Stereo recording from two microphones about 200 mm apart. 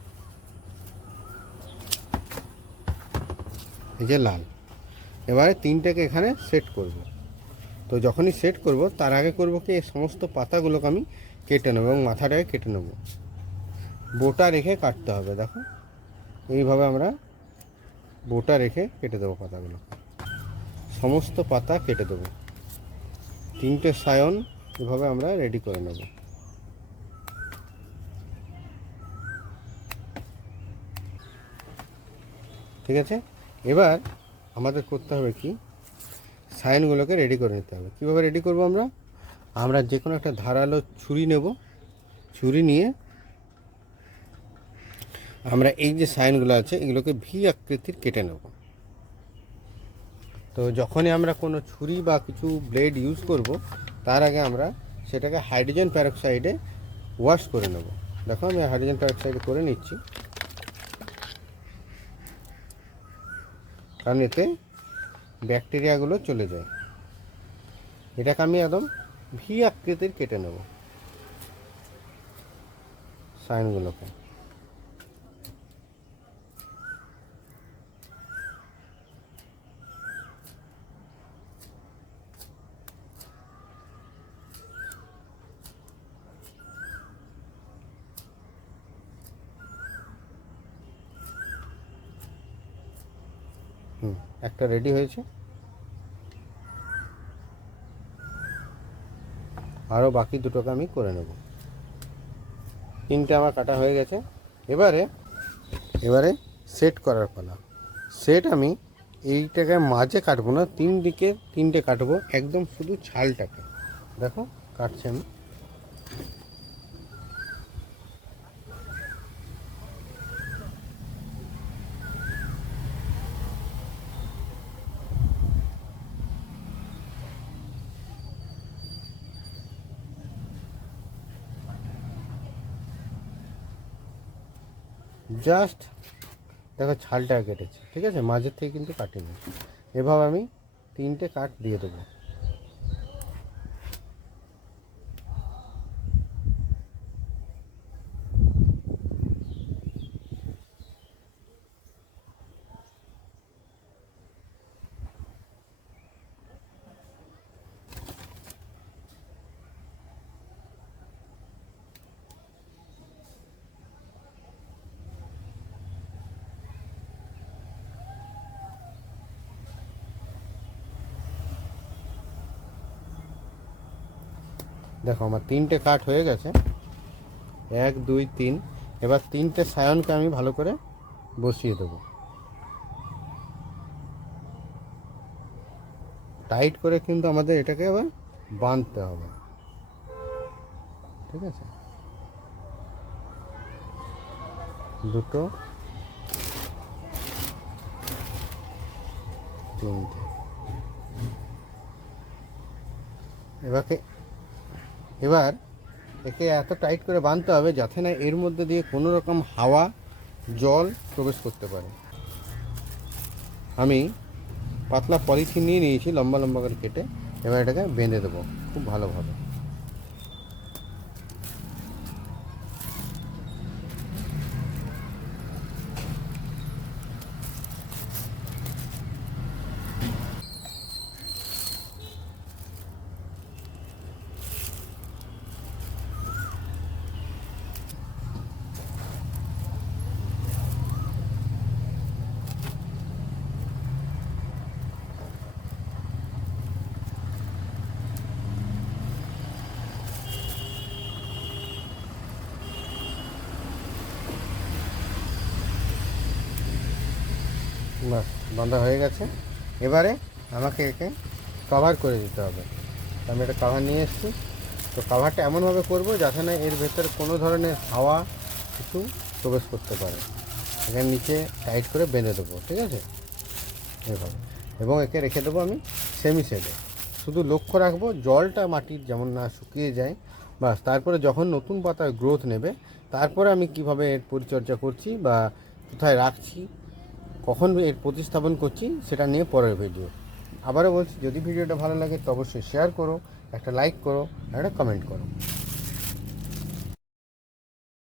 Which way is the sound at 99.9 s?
30° right (ahead or behind).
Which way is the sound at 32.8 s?
35° right (ahead or behind).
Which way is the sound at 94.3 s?
25° right (ahead or behind).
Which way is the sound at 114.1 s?
30° right (ahead or behind).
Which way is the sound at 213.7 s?
30° right (ahead or behind).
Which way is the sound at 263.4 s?
20° right (ahead or behind).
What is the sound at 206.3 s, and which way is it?
Speech, 30° right (ahead or behind).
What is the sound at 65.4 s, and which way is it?
Speech, 30° right (ahead or behind).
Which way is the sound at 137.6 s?
25° right (ahead or behind).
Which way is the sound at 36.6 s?
35° right (ahead or behind).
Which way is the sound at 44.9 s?
35° right (ahead or behind).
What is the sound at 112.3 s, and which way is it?
Speech, 40° right (ahead or behind).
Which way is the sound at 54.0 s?
35° right (ahead or behind).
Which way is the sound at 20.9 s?
35° right (ahead or behind).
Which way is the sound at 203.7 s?
25° right (ahead or behind).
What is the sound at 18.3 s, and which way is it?
Speech, 35° right (ahead or behind).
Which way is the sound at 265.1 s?
20° right (ahead or behind).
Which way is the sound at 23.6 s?
35° right (ahead or behind).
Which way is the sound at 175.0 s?
25° right (ahead or behind).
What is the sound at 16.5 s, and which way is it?
Speech, 35° right (ahead or behind).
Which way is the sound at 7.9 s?
35° right (ahead or behind).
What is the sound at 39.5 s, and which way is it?
Speech, 15° right (ahead or behind).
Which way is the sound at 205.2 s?
25° right (ahead or behind).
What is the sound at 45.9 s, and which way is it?
Speech, 35° right (ahead or behind).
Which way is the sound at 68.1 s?
30° right (ahead or behind).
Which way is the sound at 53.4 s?
15° right (ahead or behind).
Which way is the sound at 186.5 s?
30° right (ahead or behind).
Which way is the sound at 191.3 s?
25° right (ahead or behind).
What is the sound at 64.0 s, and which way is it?
Speech, 35° right (ahead or behind).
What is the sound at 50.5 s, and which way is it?
Speech, 5° right (ahead or behind).